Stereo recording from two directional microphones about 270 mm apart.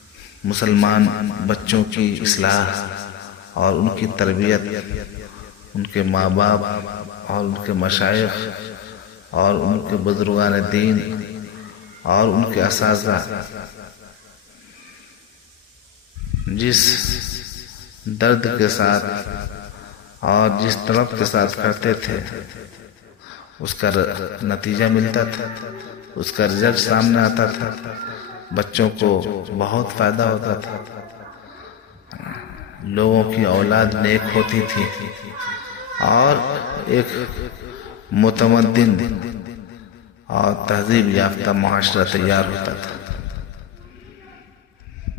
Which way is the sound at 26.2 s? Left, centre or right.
Left.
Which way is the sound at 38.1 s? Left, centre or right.
Left.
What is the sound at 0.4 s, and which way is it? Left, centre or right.
A man's voice, left.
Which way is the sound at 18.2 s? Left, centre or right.
Left.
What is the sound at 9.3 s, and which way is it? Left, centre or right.
A man's voice, left.